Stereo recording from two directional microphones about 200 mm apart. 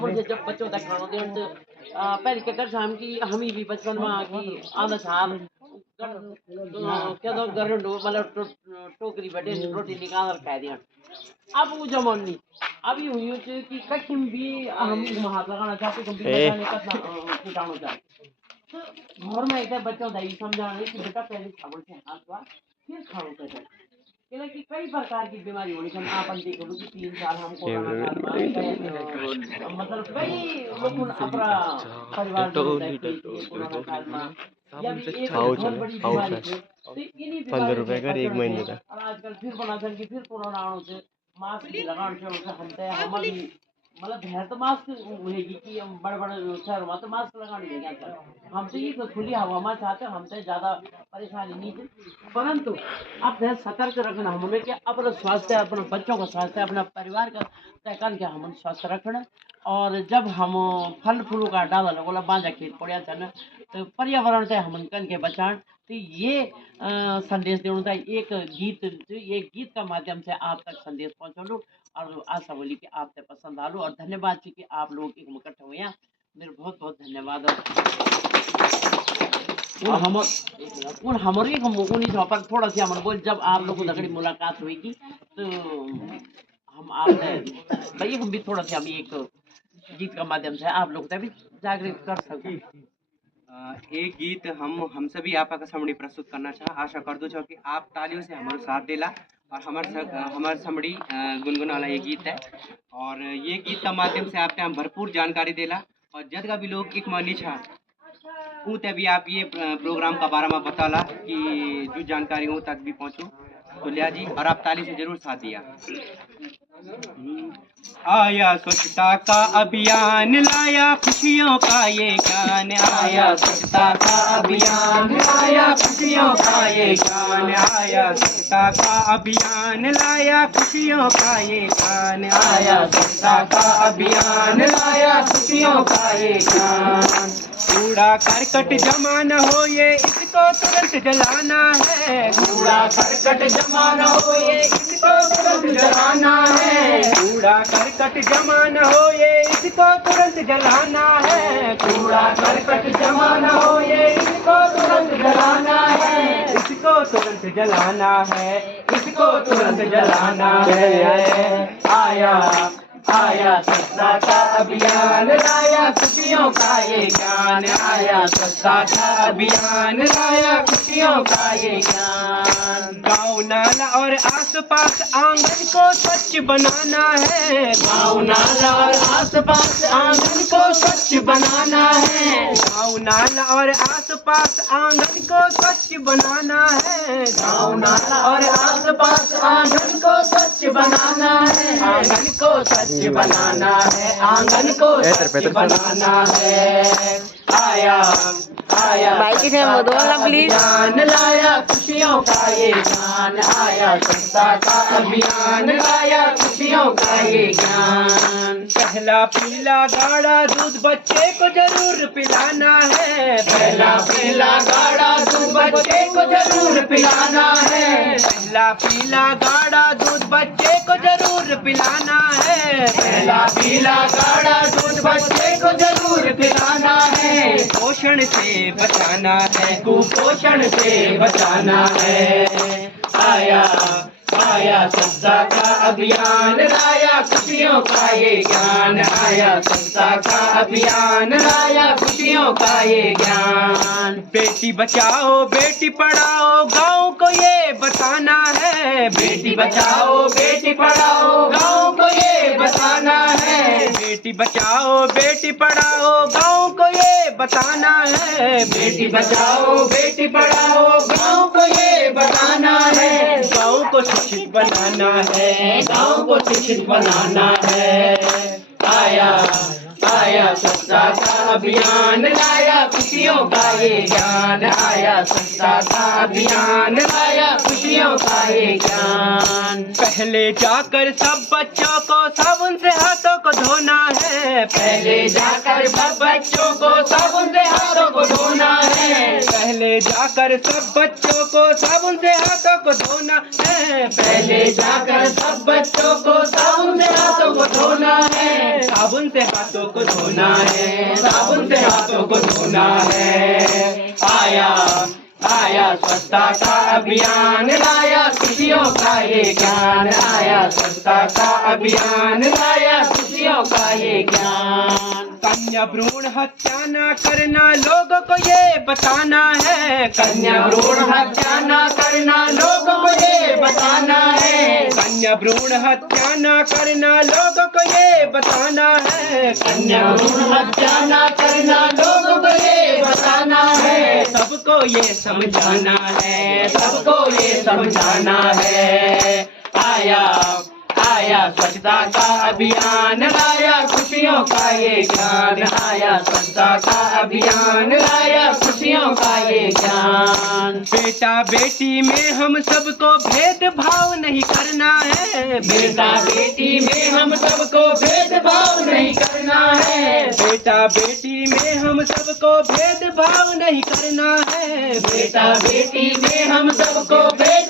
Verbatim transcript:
मुझे जब बच्चों तक खाना दे पहले क्या कर शाम की हम ही भी बचपन में की आधा साल क्या तो घर मतलब टोकरी बैठे रोटी निकाल कर खा दिया। अब वो जमान नहीं अभी हुई कि कहीं भी हम हाथ लगाना चाहते तो कीटाणु चाहते घर में एक बच्चों को समझाना कि बेटा पहले साबुन से हाथ धोआ फिर खाओ कर क्या कि कई प्रकार की बीमारी होनी चाहिए। आप देख लो कि तीन साल हम कोरोना काल में मतलब कई लोग अपना परिवार कोरोना काल में या एक बहुत बड़ी बीमारी थी तो इन्हीं पंद्रह रुपए का एक महीने का और आजकल फिर बना था कि फिर कोरोना आने से मास्क लगाने से उनसे हमते हमारी मतलब है तो मास्क होगी कि हम बड़े बड़े शहर में तो मास्क लगाने देंगे हम तो ये तो खुली हवा में चाहते हैं हमसे ज़्यादा परेशानी नहीं थी परंतु अब है सतर्क रखना हमें क्या अपना स्वास्थ्य अपने बच्चों का स्वास्थ्य अपना परिवार का तय क्या हम स्वास्थ्य रखना और जब हम फल फूल का डाला बोला बांझा खेत पड़िया चलना तो पर्यावरण से हम कन के बचान तो ये आ, संदेश देना था एक गीत एक गीत का माध्यम से आप तक संदेश पहुँचा लूँ और आशा बोली कि आप तक पसंद आ लो और धन्यवाद जी कि आप लोग एक इकट्ठे हुए हैं मेरे बहुत बहुत धन्यवाद। और हम और हमारी हम उन्नीस सौ पर थोड़ा सा हम बोल जब आप लोगों को मुलाकात हुई तो हम आपने भाई हम भी थोड़ा सा अभी एक गीत का माध्यम से आप लोग भी जागृत कर सकते एक गीत हम हम सभी आप का समड़ी प्रस्तुत करना चाह आशा कर दो छो कि आप तालियों से हमारे साथ देला और हमारे हमारे समड़ी गुनगुना वाला ये गीत है और ये गीत का माध्यम से आपके हम भरपूर जानकारी देला और जद का भी लोग एक मानी छा पूते भी आप ये प्रोग्राम का बारे में बताला कि जो जानकारी हो तक भी पहुँचो तो लिया जी और आप ताली से जरूर साथ दिया। आया स्वच्छता का अभियान लाया खुशियों का ये गान आया स्वच्छता का अभियान लाया खुशियों का ये गान आया स्वच्छता का अभियान लाया खुशियों का ये गान आया स्वच्छता का अभियान लाया खुशियों का ये गान कूड़ा करकट जमा न हो ये इसको तुरंत जलाना है कूड़ा करकट जमा न हो ये इसको तुरंत जलाना है कूड़ा करकट जमा न हो ये इसको तुरंत जलाना है कूड़ा करकट जमा न हो ये इसको तुरंत जलाना है इसको तुरंत जलाना है इसको तुरंत जलाना है। आया आया स्वच्छता का अभियान लाया खुशियों का ये ज्ञान आया स्वच्छता का अभियान लाया खुशियों का ये ज्ञान गाँव नाला और आसपास आंगन को स्वच्छ बनाना है गाँव नाला और आसपास आंगन को स्वच्छ बनाना है गाँव नाला और आसपास आंगन को स्वच्छ बनाना है गाँव नाला और आस पास आंगन को स्वच्छ बनाना है, आंगन को स्वच्छ बनाना है, आंगन को स्वच्छ बनाना है। आया आया बाइक में बोलना प्लीज। अभियान लाया खुशियों का ये ज्ञान, आया स्वच्छता का अभियान, लाया खुशियों का ये ज्ञान। पहला पीला गाढ़ा दूध बच्चे को जरूर पिलाना है, पहला पीला गाढ़ा दूध बच्चे को जरूर पिलाना है, पहला पीला गाढ़ा दूध बच्चे को जरूर पिलाना है, पहला पीला गाढ़ा दूध बच्चे को जरूर पिलाना है। पोषण से बचाना है, कुपोषण से बचाना है। आया आया स्वच्छता का अभियान, लाया खुशियों का ये ज्ञान, आया स्वच्छता का अभियान, लाया खुशियों का ये ज्ञान। बेटी बचाओ बेटी पढ़ाओ गाँव को ये बताना है, बेटी बचाओ बेटी पढ़ाओ गाँव को ये बताना है, बेटी बचाओ बेटी पढ़ाओ गाँव को ये बताना है, बेटी बचाओ बेटी पढ़ाओ गाँव को ये बताना है। गाँव को शिक्षित बनाना है, गाँव को शिक्षित बनाना है। आया आया स्वच्छता का अभियान, लाया खुशियों का ये ज्ञान, आया स्वच्छता का अभियान, लाया खुशियों का ये ज्ञान। पहले जाकर सब बच्चों को साबुन से हाथों को धोना है, पहले जाकर सब बच्चों को साबुन से हाथों को धोना है, पहले जाकर सब बच्चों को साबुन से हाथों को धोना है, पहले जाकर सब बच्चों को साबुन से हाथों को धोना है, साबुन से हाथों को धोना है, साबुन से हाथों को धोना है। आया आया स्वच्छता का अभियान, लाया खुशियों का ये ज्ञान, आया स्वच्छता का अभियान, लाया खुशियों का ये ज्ञान। कन्या भ्रूण हत्या न करना लोगों को ये बताना है, कन्या भ्रूण हत्या न करना लोगों को ये बताना है, कन्या भ्रूण हत्या न करना लोगों को ये बताना है, कन्या भ्रूण हत्या न करना लोगों को ये बताना है। सबको ये समझाना है, सबको ये समझाना है। आया आया स्वच्छता का अभियान, लाया खुशियों का ये ज्ञान, आया स्वच्छता का अभियान, लाया खुशियों का ये ज्ञान। बेटा बेटी में हम सबको भेदभाव नहीं करना है, बेटा बेटी में हम सबको भेदभाव नहीं करना है, बेटा बेटी में हम सबको भेदभाव नहीं करना है, बेटा बेटी में हम सबको भेद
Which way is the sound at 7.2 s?
30° right (ahead or behind).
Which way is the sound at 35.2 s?
Centre (ahead or behind).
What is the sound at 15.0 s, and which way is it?
Speech, 30° right (ahead or behind).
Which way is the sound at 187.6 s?
15° right (ahead or behind).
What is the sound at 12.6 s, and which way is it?
Speech, 5° left (ahead or behind).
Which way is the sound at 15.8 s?
10° left (ahead or behind).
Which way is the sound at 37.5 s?
Centre (ahead or behind).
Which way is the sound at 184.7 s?
5° right (ahead or behind).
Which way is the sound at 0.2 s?
20° right (ahead or behind).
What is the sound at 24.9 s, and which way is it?
Speech, 10° right (ahead or behind).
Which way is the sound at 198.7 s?
10° right (ahead or behind).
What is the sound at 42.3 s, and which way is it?
A man's voice, 20° right (ahead or behind).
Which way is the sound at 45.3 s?
40° right (ahead or behind).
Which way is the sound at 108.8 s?
5° right (ahead or behind).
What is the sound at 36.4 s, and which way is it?
A man's voice, 20° right (ahead or behind).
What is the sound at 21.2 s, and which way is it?
A man's voice, 25° right (ahead or behind).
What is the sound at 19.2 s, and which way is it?
A man's voice, 25° right (ahead or behind).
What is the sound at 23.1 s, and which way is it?
A man's voice, 25° right (ahead or behind).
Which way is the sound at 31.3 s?
20° right (ahead or behind).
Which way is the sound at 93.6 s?
5° right (ahead or behind).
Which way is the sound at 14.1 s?
10° right (ahead or behind).